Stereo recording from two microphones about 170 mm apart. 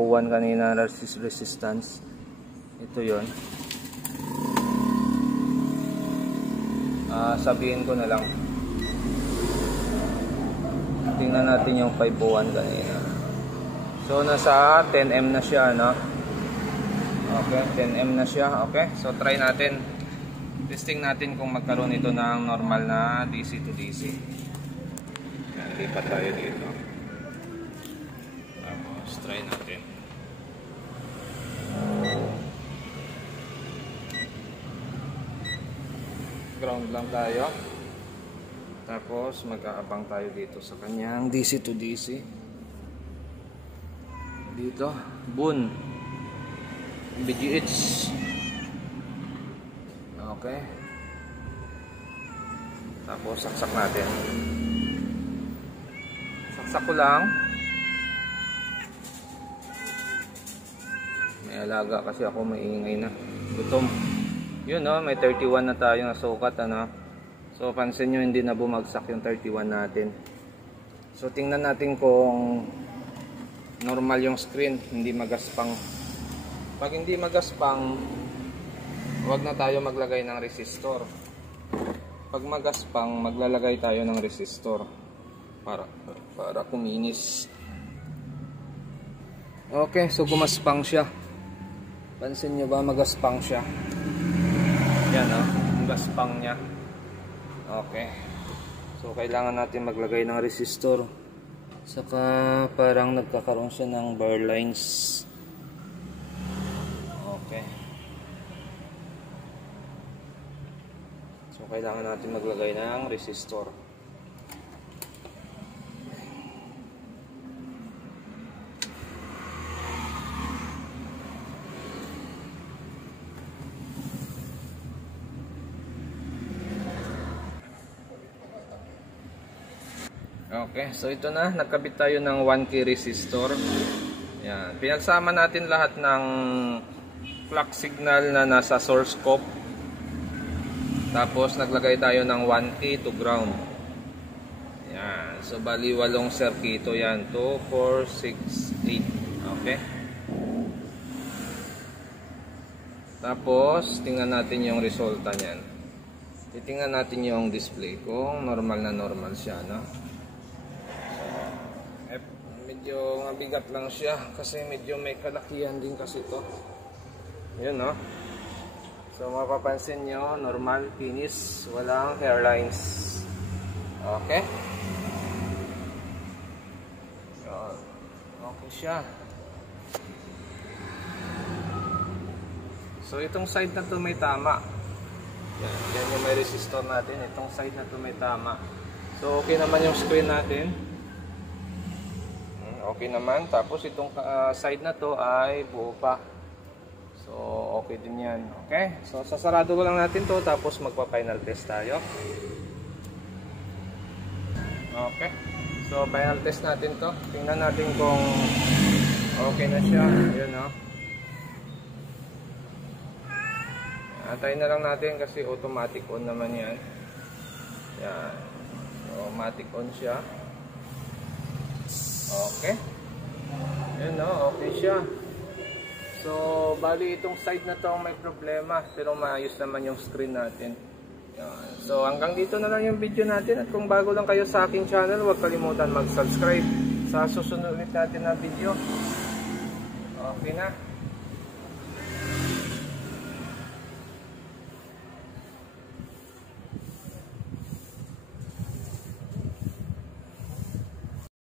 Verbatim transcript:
one kanina resist resistance. Ito yon. Uh, sabihin ko na lang. Tingnan natin yung five oh one kanina. So nasa ten M na siya, no? Okay, ten M na siya. Okay, so try natin. Testing natin kung magkaroon ito ng normal na D C to D C. Yan, lipat tayo dito. Tapos try natin. Ground lang tayo. Tapos mag-aabang tayo dito sa kanyang D C to D C. Dito, Boon B G H. Okay. Tapos saksak natin. Saksak ko lang. May alaga kasi ako, maingay na. Gutom. Yun, no, may thirty-one na tayo na sukat, ano. So pansin nyo, hindi na bumagsak yung thirty-one natin. So tingnan natin kung normal yung screen, hindi magaspang. Pag hindi magaspang, huwag na tayo maglagay ng resistor. Pag magaspang, maglalagay tayo ng resistor para para kuminis. Okay, so gumaspang siya. Pansin nyo ba, magaspang siya. Yan, oh, ang gaspang niya. Okay. So kailangan natin maglagay ng resistor. Saka parang nagkakaroon siya ng bar lines. Okay. So kailangan natin maglagay ng resistor. Okay, so ito na, nagkabit tayo ng one K resistor. Yan, pinagsama natin lahat ng clock signal na nasa source scope. Tapos naglagay tayo ng one A to ground. Yan, so bali walong circuito yan, two, four, six, eight. Okay. Tapos tingnan natin yung resulta niyan. Titingnan natin yung display kung normal na normal siya, no? Medyo mabigat lang siya kasi medyo may kalakihan din kasi ito. Yun, no? So mapapansin nyo, normal, finish, walang hairlines. Okay? Yun. Okay siya. So itong side na to may tama. Yan, yan yung may resistor natin. Itong side na to may tama. So okay naman yung screen natin. Okay naman. Tapos itong uh, side na to ay buo pa. So okay din yan. Okay. So sasarado ko lang natin to. Tapos magpa-final test tayo. Okay. So final test natin to. Tingnan natin kung okay na siya. Yun, no? Antayin na lang natin kasi automatic on naman yan. Yan. So, automatic on siya. Okay. Yun, no? Okay siya. So, bali itong side na to may problema. Pero maayos naman yung screen natin. Yan. So, hanggang dito na lang yung video natin. At kung bago lang kayo sa aking channel, huwag kalimutan mag-subscribe sa susunod ulit natin na video. Okay na.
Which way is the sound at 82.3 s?
20° right (ahead or behind).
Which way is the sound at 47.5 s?
10° right (ahead or behind).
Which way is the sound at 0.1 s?
15° right (ahead or behind).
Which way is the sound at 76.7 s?
20° right (ahead or behind).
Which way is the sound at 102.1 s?
65° left (ahead or behind).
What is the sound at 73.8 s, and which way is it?
Speech, 5° right (ahead or behind).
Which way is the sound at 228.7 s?
10° left (ahead or behind).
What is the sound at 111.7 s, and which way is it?
Speech, 25° left (ahead or behind).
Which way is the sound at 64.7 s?
5° right (ahead or behind).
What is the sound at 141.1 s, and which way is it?
Speech, 5° right (ahead or behind).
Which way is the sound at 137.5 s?
5° right (ahead or behind).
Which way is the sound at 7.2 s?
5° right (ahead or behind).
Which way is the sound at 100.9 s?
40° left (ahead or behind).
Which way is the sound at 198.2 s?
10° right (ahead or behind).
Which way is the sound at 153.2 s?
5° right (ahead or behind).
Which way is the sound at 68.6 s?
10° right (ahead or behind).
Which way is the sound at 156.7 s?
5° right (ahead or behind).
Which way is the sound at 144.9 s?
5° right (ahead or behind).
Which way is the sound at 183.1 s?
10° left (ahead or behind).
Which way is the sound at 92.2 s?
5° left (ahead or behind).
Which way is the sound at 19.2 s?
Centre (ahead or behind).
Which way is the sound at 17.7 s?
15° right (ahead or behind).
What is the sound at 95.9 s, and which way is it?
Speech, 10° left (ahead or behind).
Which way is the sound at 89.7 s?
5° left (ahead or behind).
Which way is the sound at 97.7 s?
15° left (ahead or behind).